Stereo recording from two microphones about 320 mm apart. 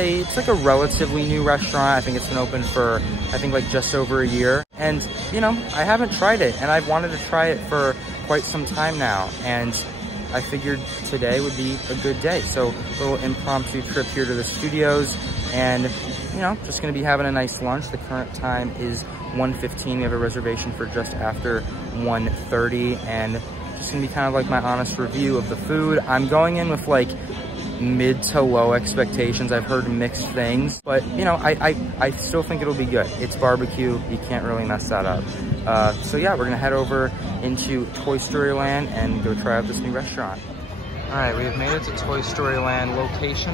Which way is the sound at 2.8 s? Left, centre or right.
Centre.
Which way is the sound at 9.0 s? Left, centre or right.
Centre.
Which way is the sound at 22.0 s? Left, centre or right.
Centre.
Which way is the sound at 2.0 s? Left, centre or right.
Centre.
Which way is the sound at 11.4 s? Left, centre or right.
Centre.